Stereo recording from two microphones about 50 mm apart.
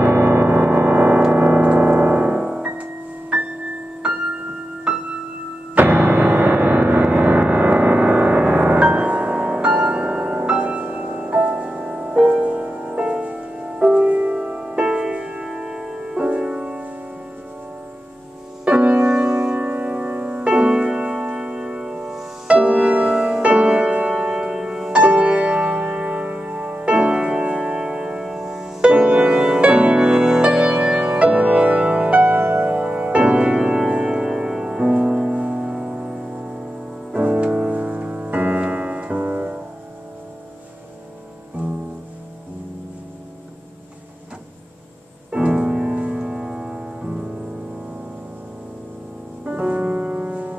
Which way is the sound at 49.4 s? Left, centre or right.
Right.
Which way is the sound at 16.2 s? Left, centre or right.
Centre.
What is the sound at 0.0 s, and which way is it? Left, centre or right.
Piano, right.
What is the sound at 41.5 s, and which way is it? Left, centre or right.
Music, right.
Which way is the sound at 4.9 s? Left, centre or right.
Right.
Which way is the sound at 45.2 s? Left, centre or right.
Centre.